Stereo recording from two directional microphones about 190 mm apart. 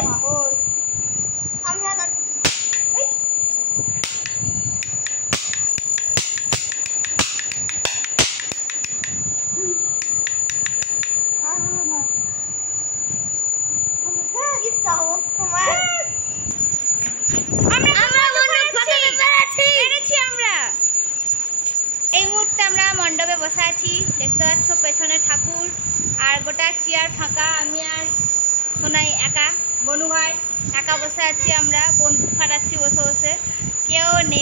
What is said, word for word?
Ôi. Ăn ra tận. Mandpe बसा आছি देखते पाচ্ছ পেছনে ঠাকুর আর গোটা চেয়ার ফাঁকা আমি আর সোনাই একা বনু ভাই একা বসে আছি আমরা বন্ধু ফাটাচ্ছি বসে বসে কেউ নেই।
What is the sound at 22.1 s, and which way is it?
Child singing, 10° right (ahead or behind).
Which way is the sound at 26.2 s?
10° right (ahead or behind).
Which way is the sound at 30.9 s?
15° right (ahead or behind).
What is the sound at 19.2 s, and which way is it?
Child singing, 15° left (ahead or behind).